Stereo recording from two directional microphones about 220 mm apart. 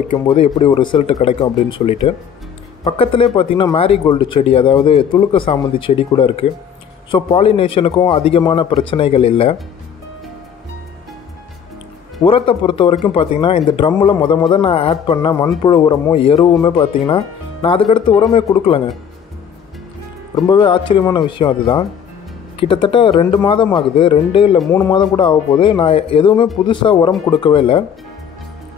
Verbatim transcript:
வைக்கும்போது எப்படி ஒரு ரிசல்ட் கிடைக்கும் அப்படின்னு சொல்லிட்டு. பக்கத்துலேயே பார்த்திங்கன்னா மேரிகோல்டு செடி, அதாவது துளுக்க சாமந்தி செடி கூட இருக்குது. ஸோ பாலினேஷனுக்கும் அதிகமான பிரச்சனைகள் இல்லை. உரத்தை பொறுத்த வரைக்கும் பார்த்திங்கன்னா இந்த ட்ரம்மில் முத முத நான் ஆட் பண்ண மண்புழு உரமும் எருவுமே பார்த்திங்கன்னா நான் அதுக்கடுத்து உரமே கொடுக்கலங்க. ரொம்பவே ஆச்சரியமான விஷயம் அதுதான். கிட்டத்தட்ட ரெண்டு மாதம் ஆகுது, ரெண்டு இல்லை மூணு மாதம் கூட ஆக போகுது. நான் எதுவுமே புதுசாக உரம் கொடுக்கவே இல்லை.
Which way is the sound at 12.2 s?
25° left (ahead or behind).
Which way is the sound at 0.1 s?
25° left (ahead or behind).